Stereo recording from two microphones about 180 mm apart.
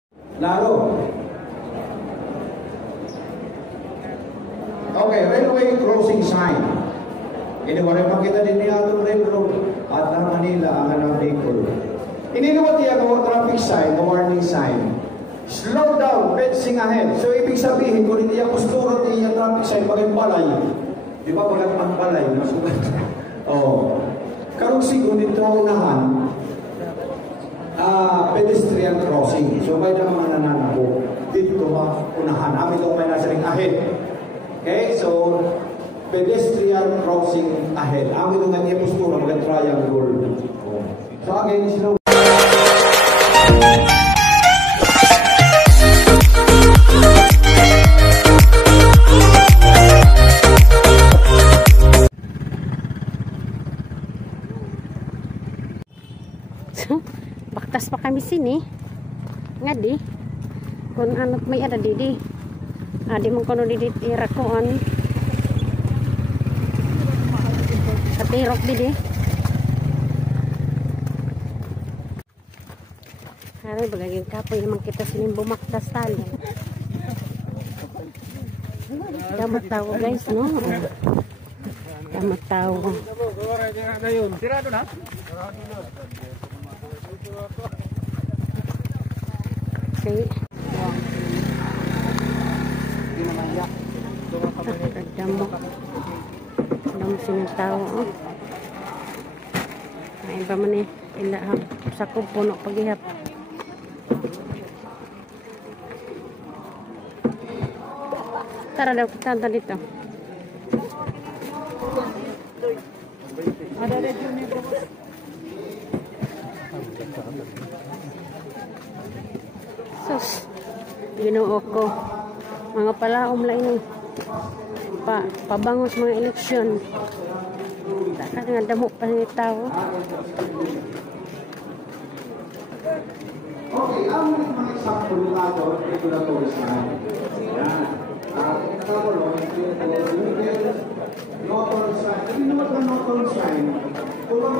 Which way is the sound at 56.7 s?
5° left (ahead or behind).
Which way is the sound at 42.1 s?
Centre (ahead or behind).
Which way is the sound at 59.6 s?
15° left (ahead or behind).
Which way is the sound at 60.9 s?
15° left (ahead or behind).